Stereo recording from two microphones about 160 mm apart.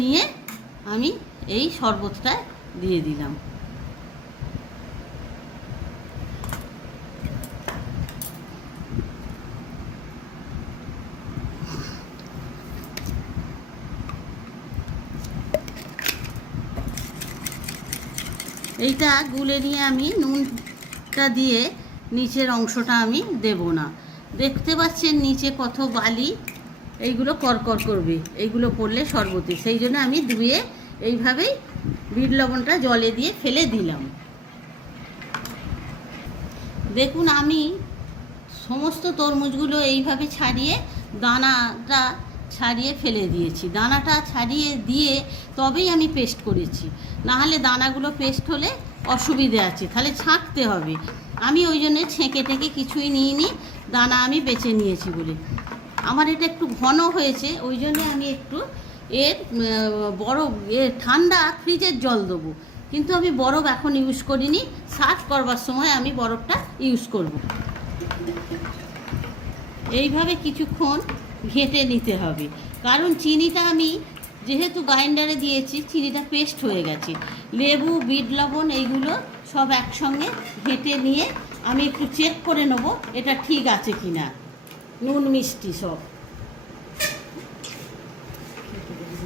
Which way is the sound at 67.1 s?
30° left (ahead or behind).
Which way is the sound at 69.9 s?
45° left (ahead or behind).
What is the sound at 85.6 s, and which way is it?
A woman's voice, 45° left (ahead or behind).